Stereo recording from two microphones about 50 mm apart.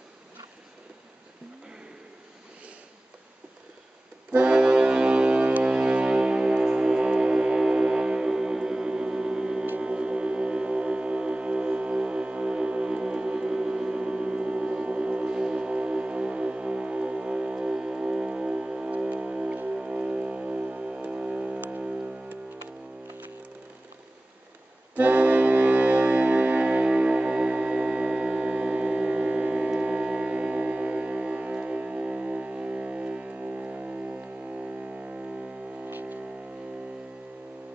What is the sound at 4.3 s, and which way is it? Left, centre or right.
Accordion, right.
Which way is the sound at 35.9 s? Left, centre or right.
Right.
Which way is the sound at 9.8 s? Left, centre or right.
Centre.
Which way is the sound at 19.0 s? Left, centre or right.
Centre.